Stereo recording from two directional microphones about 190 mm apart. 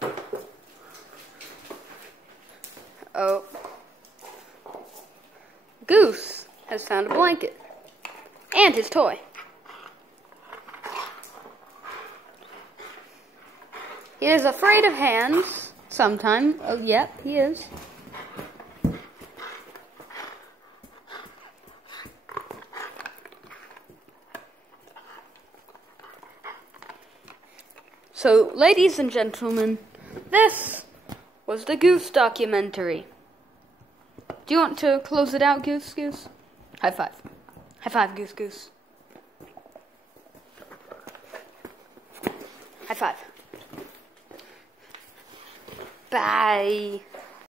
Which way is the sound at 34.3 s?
Centre (ahead or behind).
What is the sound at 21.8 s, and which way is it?
Dog, 25° left (ahead or behind).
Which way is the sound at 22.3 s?
15° left (ahead or behind).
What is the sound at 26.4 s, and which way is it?
Clip-clop, 15° right (ahead or behind).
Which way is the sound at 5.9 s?
10° right (ahead or behind).